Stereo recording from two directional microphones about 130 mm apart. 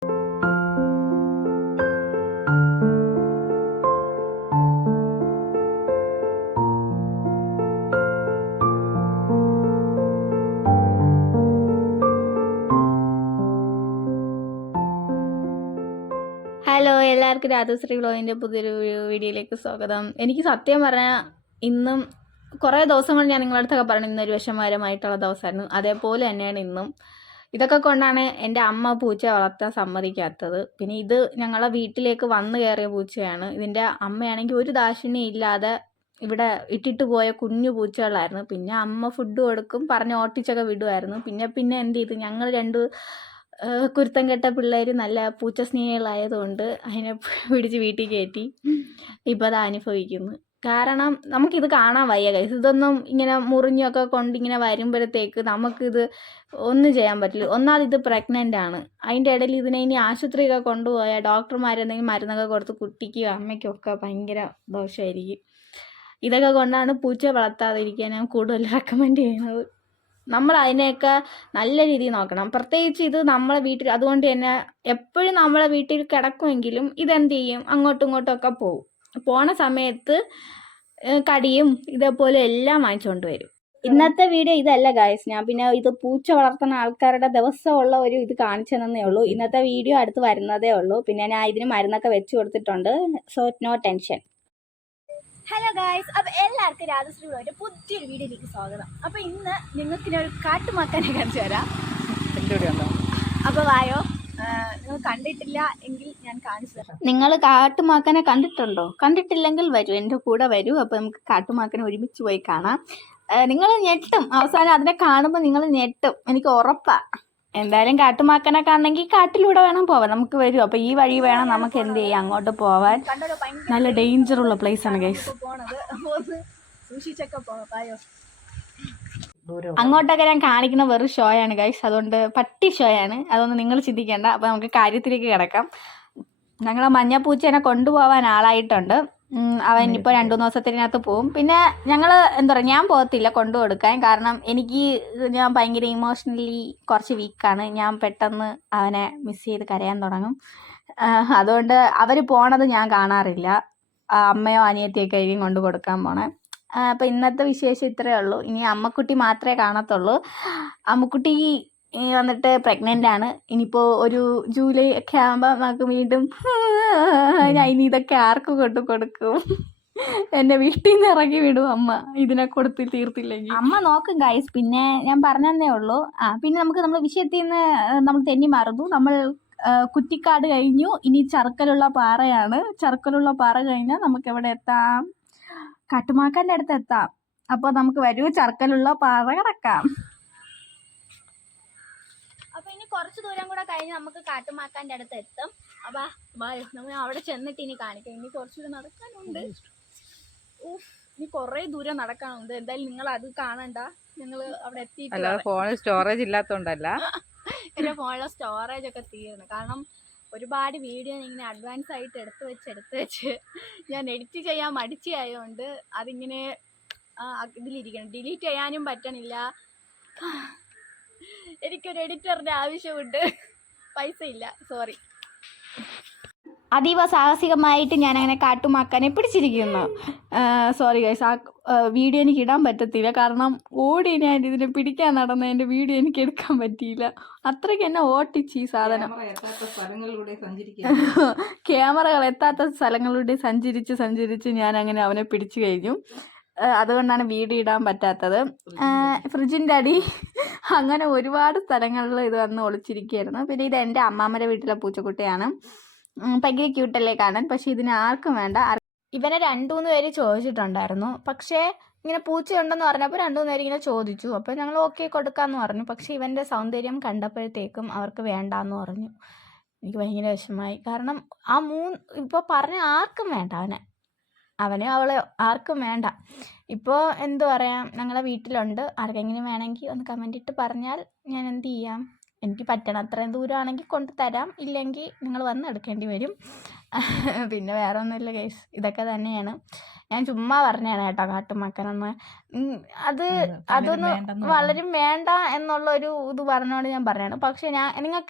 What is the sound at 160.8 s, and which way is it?
A woman's voice, 35° left (ahead or behind).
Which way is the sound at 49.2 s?
35° left (ahead or behind).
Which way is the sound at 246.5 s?
25° left (ahead or behind).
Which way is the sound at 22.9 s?
35° left (ahead or behind).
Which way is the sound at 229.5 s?
50° left (ahead or behind).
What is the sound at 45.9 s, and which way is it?
A woman's voice, 35° left (ahead or behind).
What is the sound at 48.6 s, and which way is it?
Speech, 20° left (ahead or behind).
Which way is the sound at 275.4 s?
30° left (ahead or behind).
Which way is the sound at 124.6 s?
10° right (ahead or behind).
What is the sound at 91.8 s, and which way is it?
Speech, 15° left (ahead or behind).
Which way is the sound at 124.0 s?
40° left (ahead or behind).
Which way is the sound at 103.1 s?
15° right (ahead or behind).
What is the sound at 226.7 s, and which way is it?
A woman's voice, 45° left (ahead or behind).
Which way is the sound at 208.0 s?
15° right (ahead or behind).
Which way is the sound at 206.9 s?
25° right (ahead or behind).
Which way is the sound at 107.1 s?
40° left (ahead or behind).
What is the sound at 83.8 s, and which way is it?
A child's voice, 10° left (ahead or behind).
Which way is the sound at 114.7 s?
40° left (ahead or behind).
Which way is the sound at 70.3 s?
35° left (ahead or behind).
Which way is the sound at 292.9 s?
25° left (ahead or behind).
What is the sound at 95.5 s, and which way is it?
A woman's voice, 15° right (ahead or behind).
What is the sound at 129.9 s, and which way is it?
A woman's voice, 45° left (ahead or behind).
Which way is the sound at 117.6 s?
55° left (ahead or behind).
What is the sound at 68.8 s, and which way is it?
Speech, 60° left (ahead or behind).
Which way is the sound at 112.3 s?
45° left (ahead or behind).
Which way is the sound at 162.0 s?
25° left (ahead or behind).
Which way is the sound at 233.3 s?
30° left (ahead or behind).